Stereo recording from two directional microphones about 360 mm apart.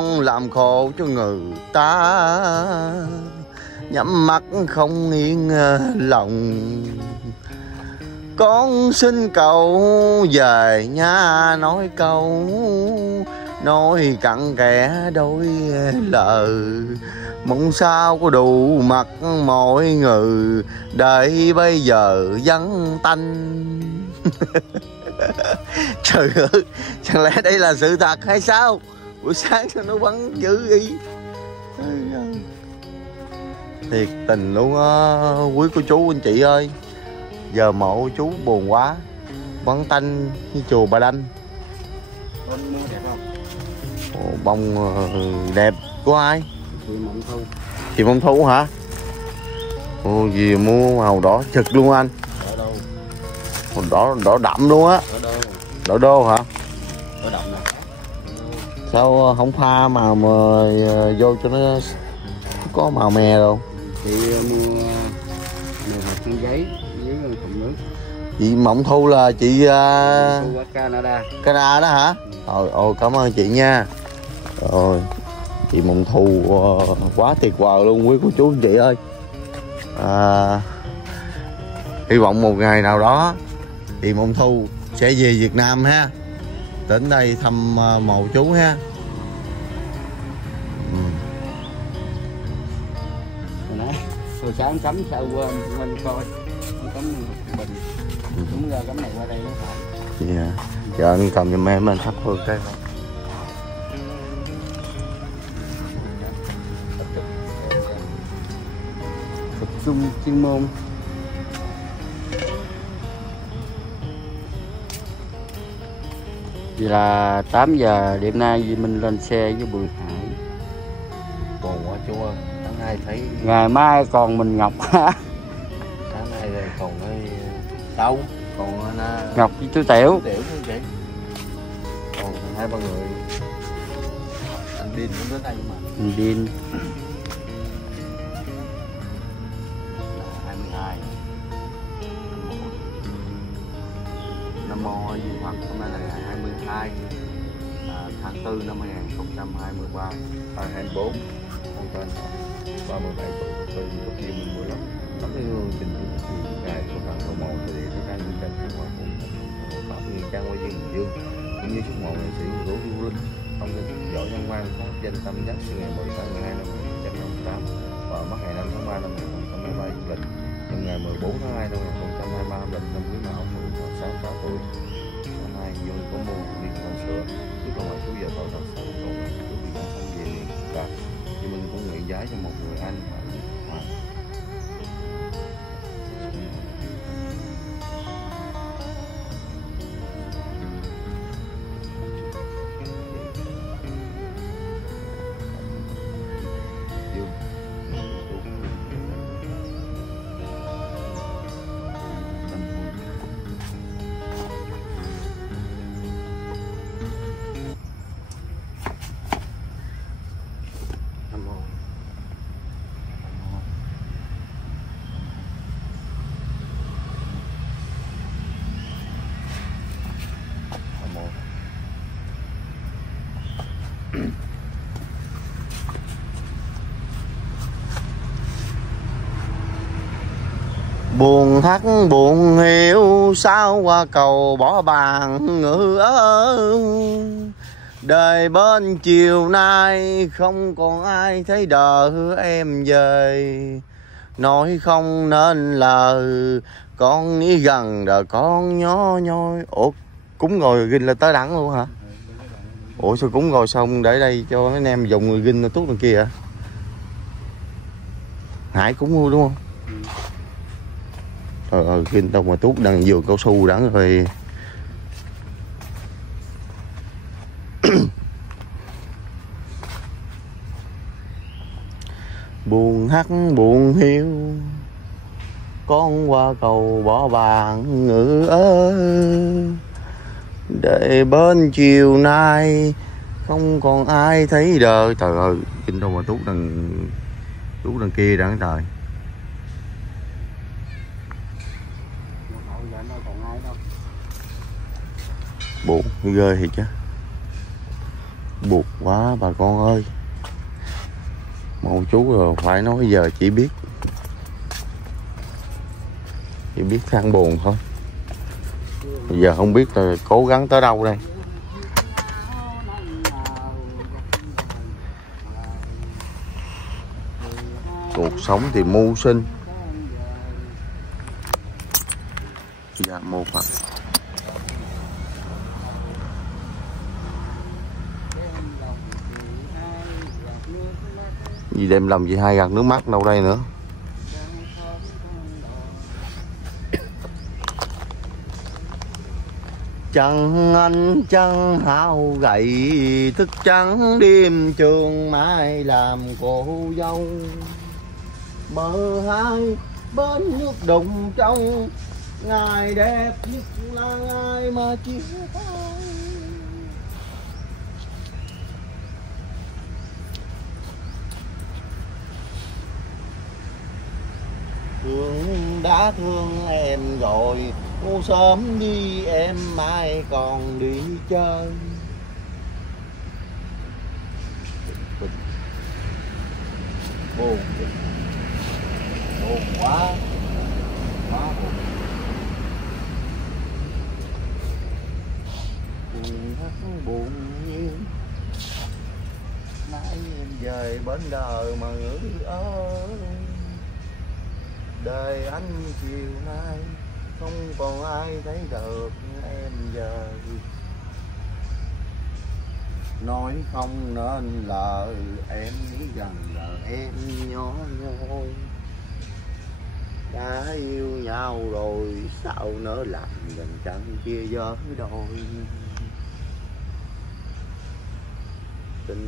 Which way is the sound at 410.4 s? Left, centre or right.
Centre.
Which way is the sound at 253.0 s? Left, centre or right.
Centre.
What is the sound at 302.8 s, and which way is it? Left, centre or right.
Speech, centre.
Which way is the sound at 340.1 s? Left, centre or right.
Right.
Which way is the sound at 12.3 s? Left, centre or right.
Right.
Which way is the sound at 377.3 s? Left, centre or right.
Right.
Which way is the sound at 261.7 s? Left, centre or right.
Right.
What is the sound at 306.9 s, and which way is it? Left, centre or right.
Speech, centre.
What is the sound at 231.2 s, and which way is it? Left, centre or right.
Speech, centre.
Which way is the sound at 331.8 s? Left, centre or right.
Centre.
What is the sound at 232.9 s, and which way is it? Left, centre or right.
Speech, centre.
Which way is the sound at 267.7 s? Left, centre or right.
Centre.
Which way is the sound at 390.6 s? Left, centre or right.
Centre.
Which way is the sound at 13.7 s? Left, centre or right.
Centre.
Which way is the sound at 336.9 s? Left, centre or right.
Right.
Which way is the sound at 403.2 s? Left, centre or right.
Centre.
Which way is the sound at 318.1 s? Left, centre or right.
Centre.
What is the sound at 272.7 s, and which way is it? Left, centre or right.
Music, right.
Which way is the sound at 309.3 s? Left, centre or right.
Centre.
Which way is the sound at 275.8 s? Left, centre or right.
Centre.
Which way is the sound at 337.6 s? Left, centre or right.
Centre.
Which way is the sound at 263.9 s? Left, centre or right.
Centre.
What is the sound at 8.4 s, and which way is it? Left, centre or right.
Speech, centre.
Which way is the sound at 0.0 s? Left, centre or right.
Centre.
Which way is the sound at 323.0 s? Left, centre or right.
Centre.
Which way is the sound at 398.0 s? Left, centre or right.
Centre.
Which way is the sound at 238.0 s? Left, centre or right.
Centre.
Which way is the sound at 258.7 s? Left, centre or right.
Centre.